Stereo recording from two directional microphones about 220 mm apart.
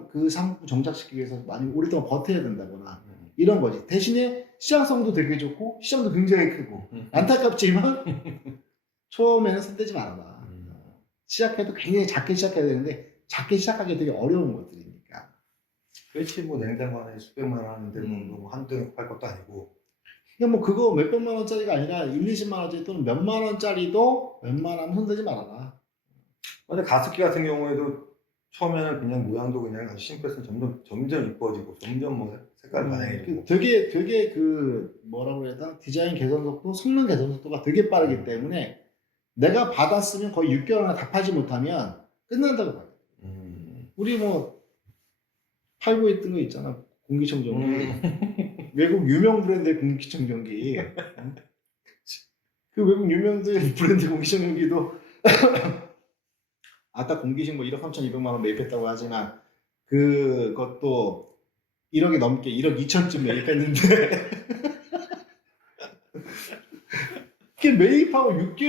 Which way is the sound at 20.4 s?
30° left (ahead or behind).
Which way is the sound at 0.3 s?
30° left (ahead or behind).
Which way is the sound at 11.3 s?
30° left (ahead or behind).